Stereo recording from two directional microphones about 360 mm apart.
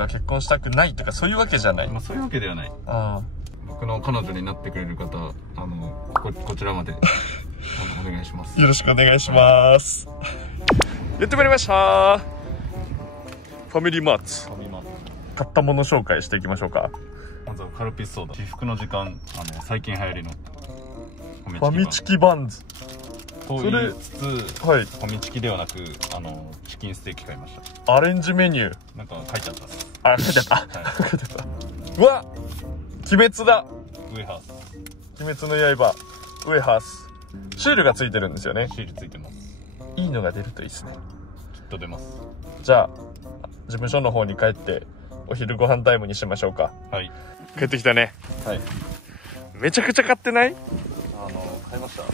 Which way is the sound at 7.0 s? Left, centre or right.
Centre.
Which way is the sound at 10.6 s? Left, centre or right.
Centre.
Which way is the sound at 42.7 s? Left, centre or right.
Centre.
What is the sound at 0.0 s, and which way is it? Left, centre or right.
Speech, centre.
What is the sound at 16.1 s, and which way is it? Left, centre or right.
Speech, centre.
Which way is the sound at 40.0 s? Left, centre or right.
Centre.